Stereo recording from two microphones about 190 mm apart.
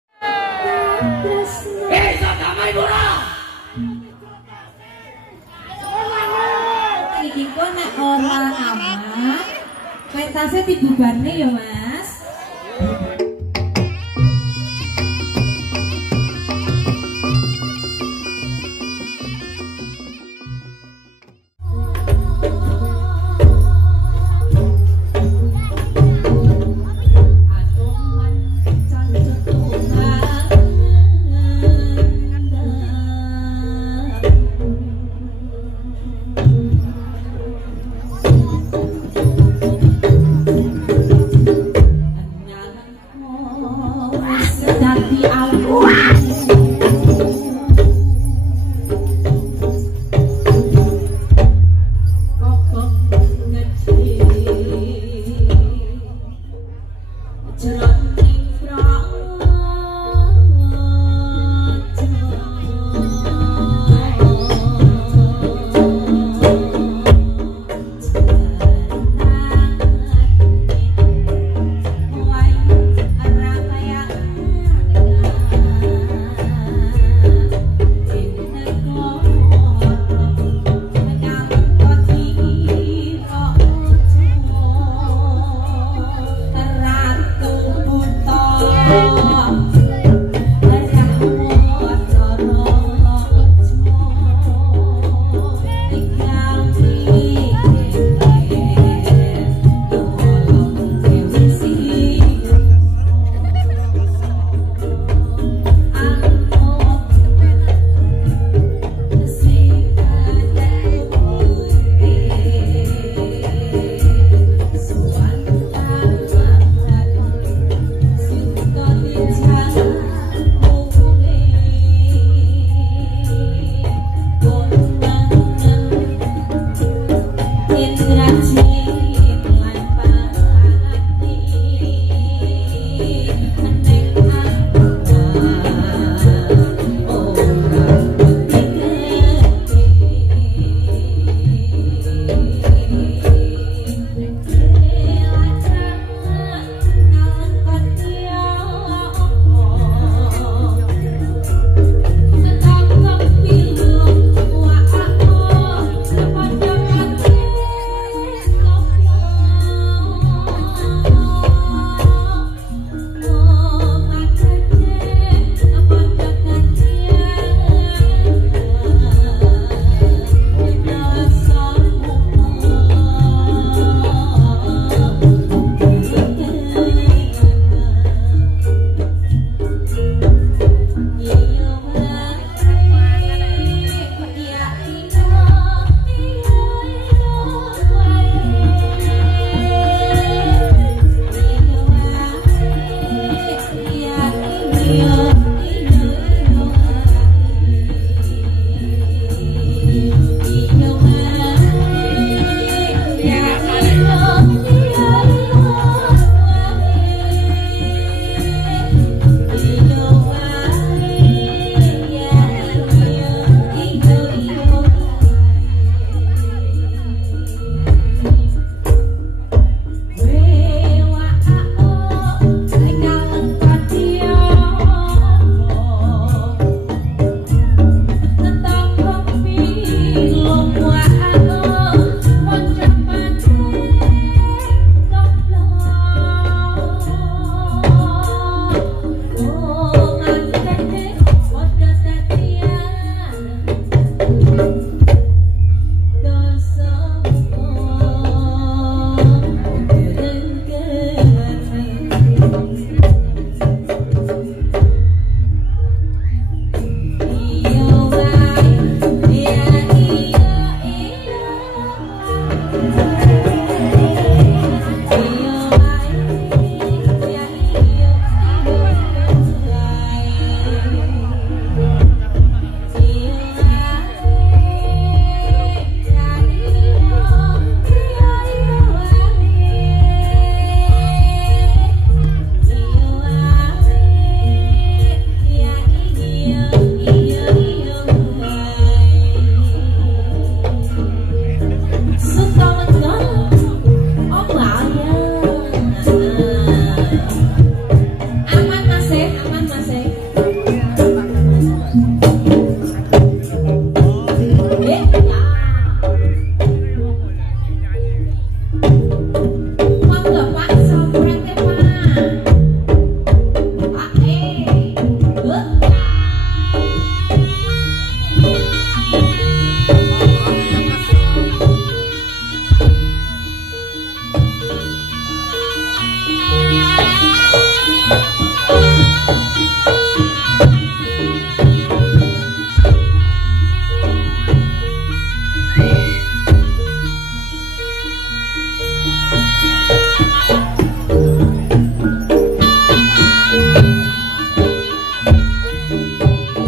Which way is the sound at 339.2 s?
70° left (ahead or behind).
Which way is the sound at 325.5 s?
65° left (ahead or behind).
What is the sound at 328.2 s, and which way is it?
Bagpipes, 65° left (ahead or behind).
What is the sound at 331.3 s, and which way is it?
Music, 65° left (ahead or behind).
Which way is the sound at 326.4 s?
65° left (ahead or behind).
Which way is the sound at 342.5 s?
55° left (ahead or behind).